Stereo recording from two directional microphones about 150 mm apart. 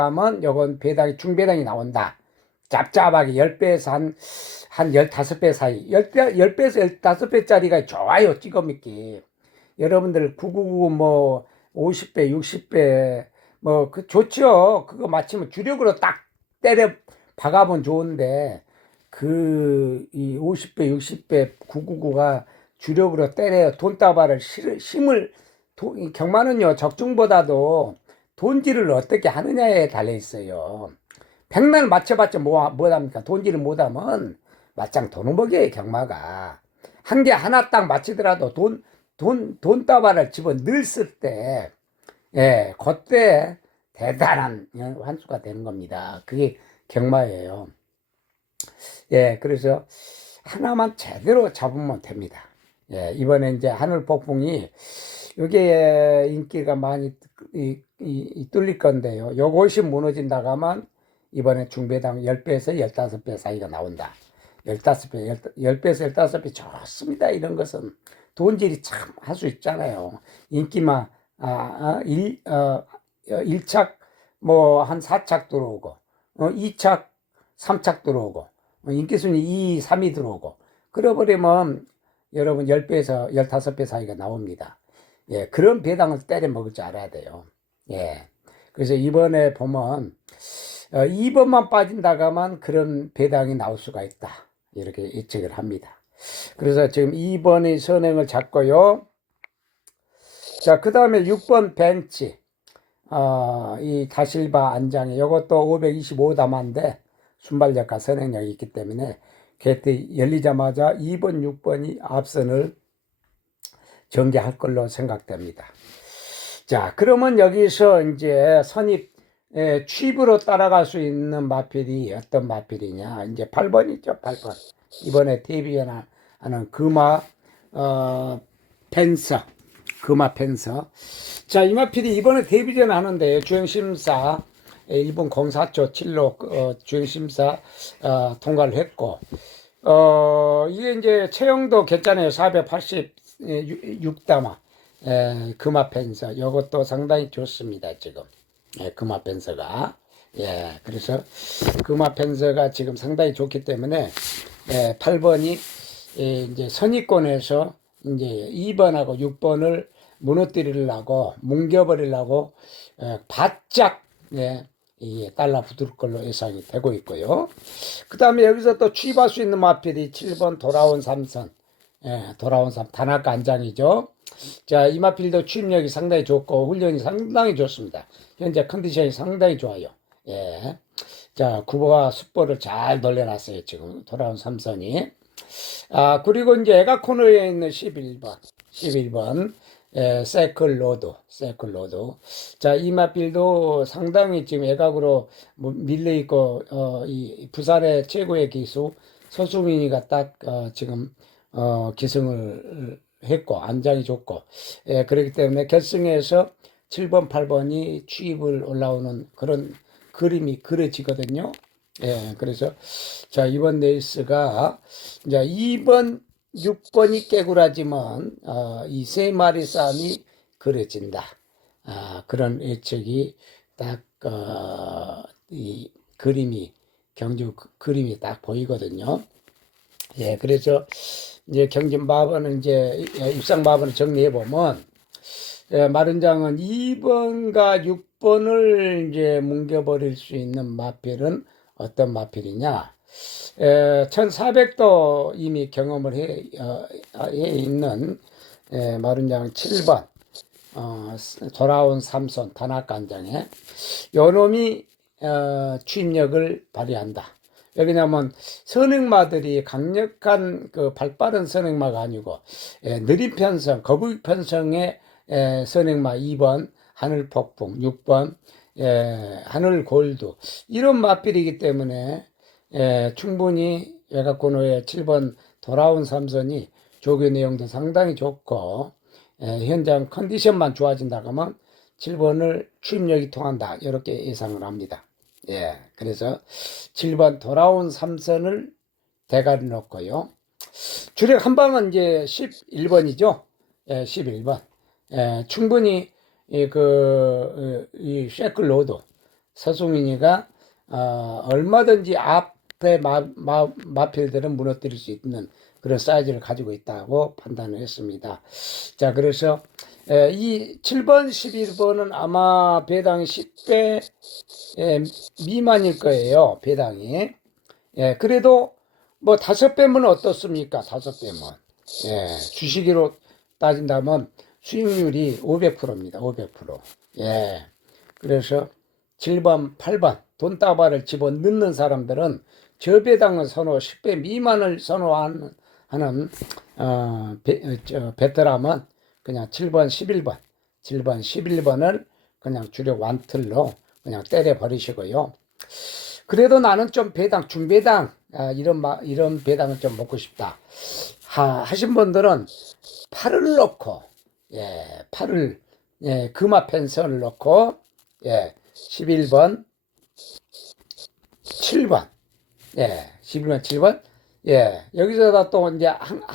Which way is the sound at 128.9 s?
30° left (ahead or behind).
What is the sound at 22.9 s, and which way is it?
Speech, 30° left (ahead or behind).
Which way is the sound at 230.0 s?
30° left (ahead or behind).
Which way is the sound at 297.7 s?
40° left (ahead or behind).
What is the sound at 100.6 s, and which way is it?
Speech, 30° left (ahead or behind).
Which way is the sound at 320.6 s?
30° left (ahead or behind).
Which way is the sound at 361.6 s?
30° left (ahead or behind).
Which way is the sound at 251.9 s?
35° left (ahead or behind).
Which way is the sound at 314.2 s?
85° left.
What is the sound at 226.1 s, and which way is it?
Speech, 35° left (ahead or behind).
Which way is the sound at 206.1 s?
35° left (ahead or behind).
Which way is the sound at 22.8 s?
25° left (ahead or behind).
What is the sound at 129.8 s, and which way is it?
Speech, 15° left (ahead or behind).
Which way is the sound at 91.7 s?
30° left (ahead or behind).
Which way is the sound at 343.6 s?
30° left (ahead or behind).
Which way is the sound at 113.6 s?
35° left (ahead or behind).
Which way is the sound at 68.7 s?
30° left (ahead or behind).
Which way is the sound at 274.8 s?
30° left (ahead or behind).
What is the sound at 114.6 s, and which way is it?
Speech, 30° left (ahead or behind).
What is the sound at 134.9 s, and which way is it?
Speech, 20° left (ahead or behind).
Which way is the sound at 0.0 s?
25° left (ahead or behind).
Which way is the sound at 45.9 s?
30° left (ahead or behind).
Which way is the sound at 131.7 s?
40° left (ahead or behind).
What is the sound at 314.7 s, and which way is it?
Speech, 30° left (ahead or behind).